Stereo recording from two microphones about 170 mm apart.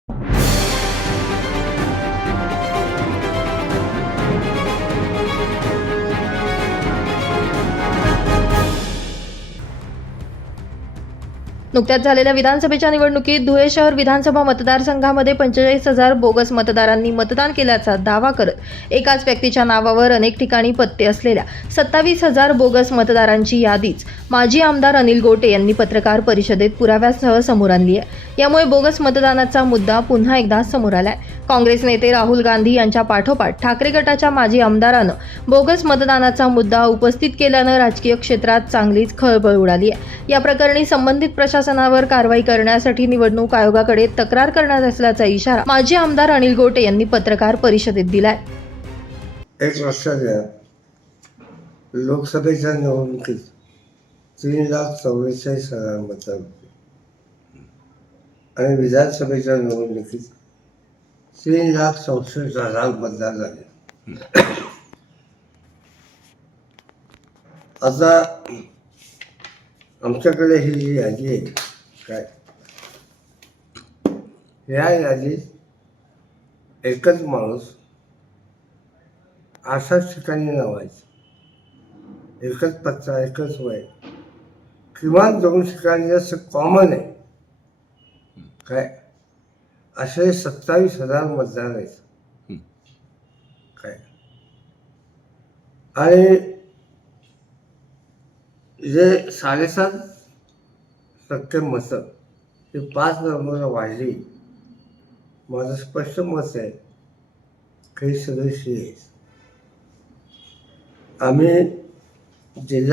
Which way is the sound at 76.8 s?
10° left (ahead or behind).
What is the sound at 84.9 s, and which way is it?
A man's voice, 10° left (ahead or behind).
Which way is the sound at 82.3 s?
10° left (ahead or behind).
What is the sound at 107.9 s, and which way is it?
Speech, 10° left (ahead or behind).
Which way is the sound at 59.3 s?
20° left (ahead or behind).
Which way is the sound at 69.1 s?
40° left (ahead or behind).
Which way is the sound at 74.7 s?
10° left (ahead or behind).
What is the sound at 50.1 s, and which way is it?
Speech, 10° left (ahead or behind).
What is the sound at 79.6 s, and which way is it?
A man's voice, 10° left (ahead or behind).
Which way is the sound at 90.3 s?
10° left (ahead or behind).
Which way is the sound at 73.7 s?
15° left (ahead or behind).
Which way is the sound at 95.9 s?
10° left (ahead or behind).